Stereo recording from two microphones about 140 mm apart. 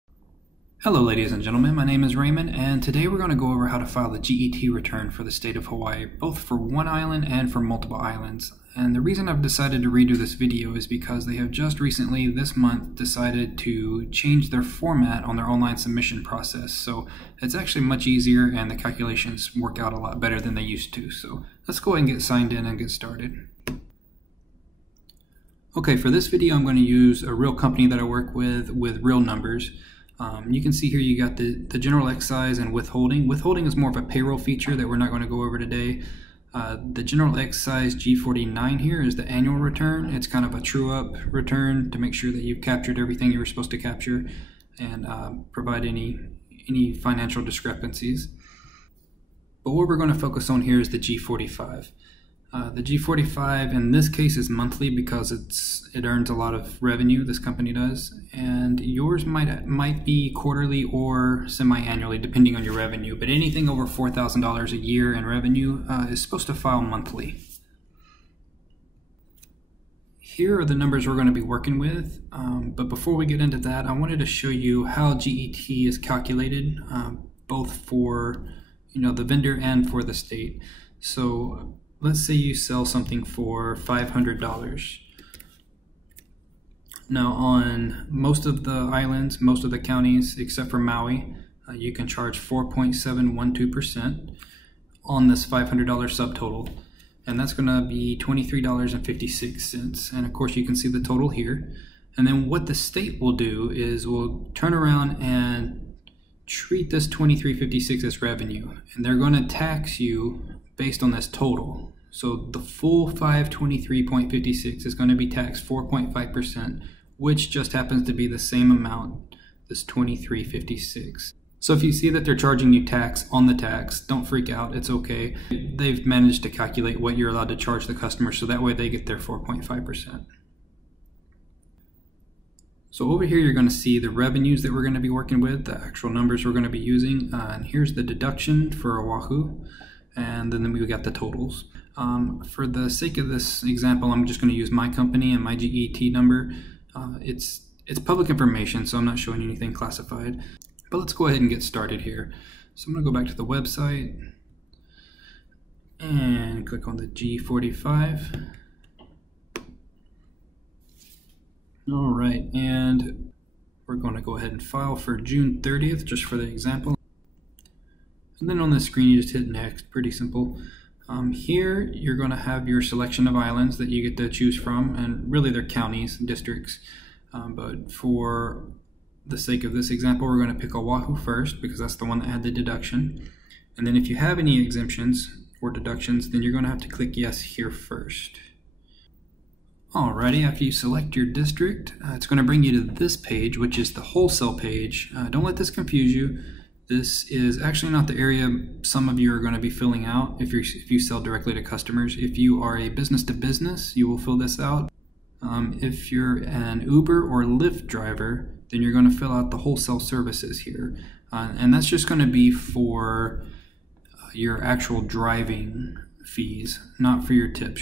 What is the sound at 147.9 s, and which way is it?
Speech, 15° right (ahead or behind).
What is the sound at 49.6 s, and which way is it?
Speech, 20° right (ahead or behind).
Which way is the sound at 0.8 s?
15° right (ahead or behind).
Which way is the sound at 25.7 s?
15° right (ahead or behind).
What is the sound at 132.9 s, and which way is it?
Speech, 10° right (ahead or behind).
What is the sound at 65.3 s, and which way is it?
Speech, 15° right (ahead or behind).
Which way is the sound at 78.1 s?
25° right (ahead or behind).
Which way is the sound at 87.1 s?
20° right (ahead or behind).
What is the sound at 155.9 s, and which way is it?
Speech, 15° right (ahead or behind).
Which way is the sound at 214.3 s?
20° right (ahead or behind).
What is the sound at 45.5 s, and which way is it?
Speech, 15° right (ahead or behind).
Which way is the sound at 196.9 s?
15° right (ahead or behind).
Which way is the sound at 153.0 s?
15° right (ahead or behind).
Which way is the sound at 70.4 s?
15° right (ahead or behind).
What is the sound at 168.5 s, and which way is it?
Speech, 20° right (ahead or behind).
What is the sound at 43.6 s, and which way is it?
Speech, 15° right (ahead or behind).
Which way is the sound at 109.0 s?
20° right (ahead or behind).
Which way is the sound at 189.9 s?
15° right (ahead or behind).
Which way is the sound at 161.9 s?
25° right (ahead or behind).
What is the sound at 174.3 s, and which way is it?
Speech, 15° right (ahead or behind).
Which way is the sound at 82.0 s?
20° right (ahead or behind).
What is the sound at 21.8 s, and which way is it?
Speech, 15° right (ahead or behind).